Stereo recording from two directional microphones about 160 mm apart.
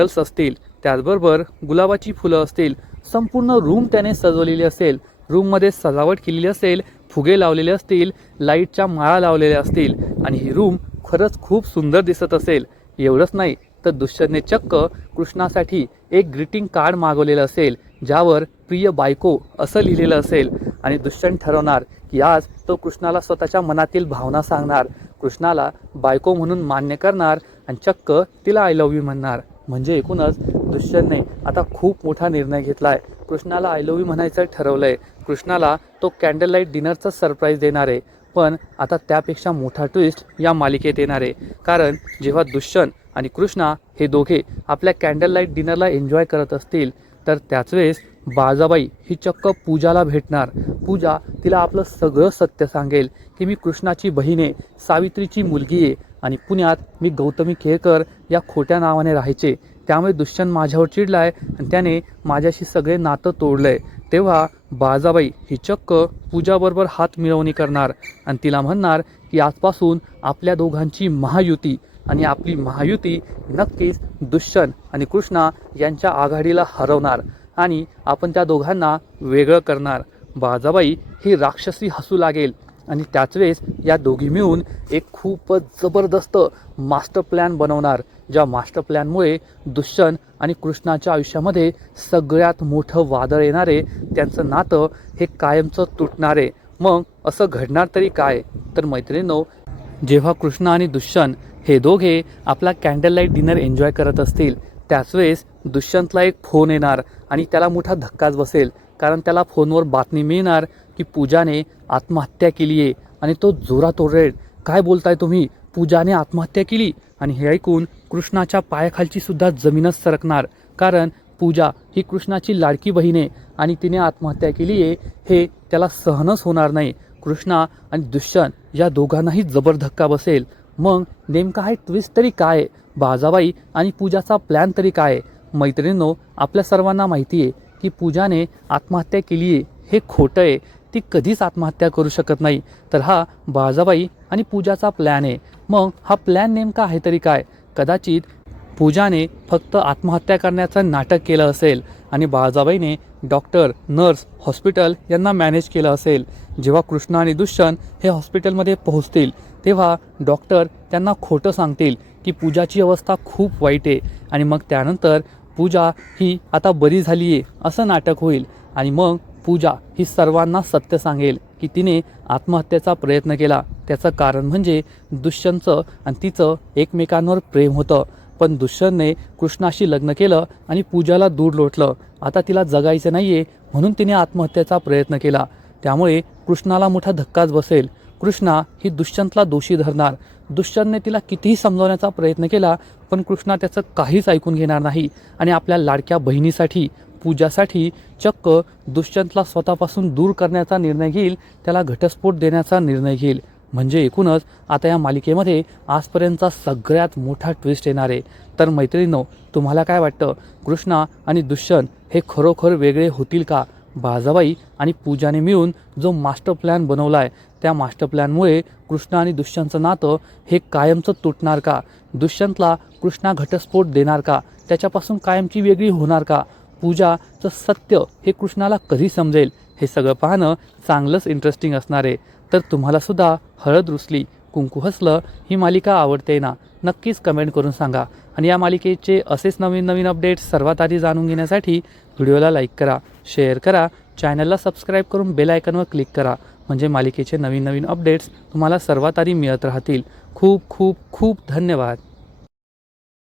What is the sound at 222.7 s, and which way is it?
Speech, 10° right (ahead or behind).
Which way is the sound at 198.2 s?
35° right (ahead or behind).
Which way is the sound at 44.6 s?
25° right (ahead or behind).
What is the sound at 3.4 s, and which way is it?
Speech, 40° right (ahead or behind).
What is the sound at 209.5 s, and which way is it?
Speech, 40° right (ahead or behind).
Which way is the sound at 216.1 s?
10° right (ahead or behind).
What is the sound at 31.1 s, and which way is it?
Speech, 25° right (ahead or behind).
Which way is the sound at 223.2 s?
35° right (ahead or behind).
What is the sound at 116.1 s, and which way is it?
Speech, 10° right (ahead or behind).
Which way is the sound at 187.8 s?
15° right (ahead or behind).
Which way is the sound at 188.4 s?
30° right (ahead or behind).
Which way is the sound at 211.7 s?
35° right (ahead or behind).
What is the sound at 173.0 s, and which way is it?
Speech, 5° right (ahead or behind).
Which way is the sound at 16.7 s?
15° right (ahead or behind).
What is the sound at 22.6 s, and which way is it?
Speech, 35° right (ahead or behind).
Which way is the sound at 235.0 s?
35° right (ahead or behind).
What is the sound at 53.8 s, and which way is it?
Speech, 35° right (ahead or behind).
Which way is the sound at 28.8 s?
10° right (ahead or behind).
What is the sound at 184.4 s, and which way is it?
Speech, 40° right (ahead or behind).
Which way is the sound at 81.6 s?
30° right (ahead or behind).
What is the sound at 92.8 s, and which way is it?
Speech, 35° right (ahead or behind).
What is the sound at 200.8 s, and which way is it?
Speech, 10° right (ahead or behind).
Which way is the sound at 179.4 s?
40° right (ahead or behind).